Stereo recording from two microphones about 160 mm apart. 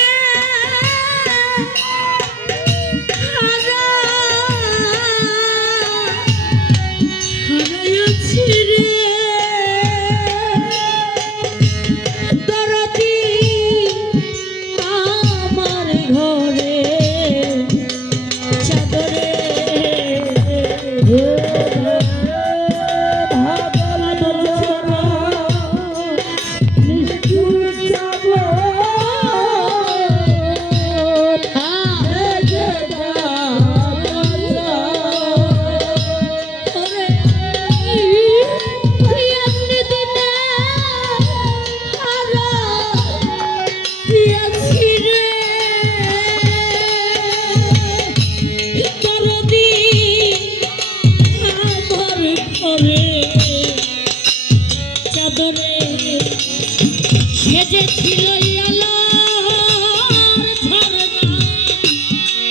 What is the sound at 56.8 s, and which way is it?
Music, 50° left (ahead or behind).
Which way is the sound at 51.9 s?
35° left (ahead or behind).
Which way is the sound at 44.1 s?
50° left (ahead or behind).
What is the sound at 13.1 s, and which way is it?
Music, centre (ahead or behind).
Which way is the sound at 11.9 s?
Centre (ahead or behind).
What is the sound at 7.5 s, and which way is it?
Music, 30° left (ahead or behind).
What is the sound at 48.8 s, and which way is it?
Music, 35° left (ahead or behind).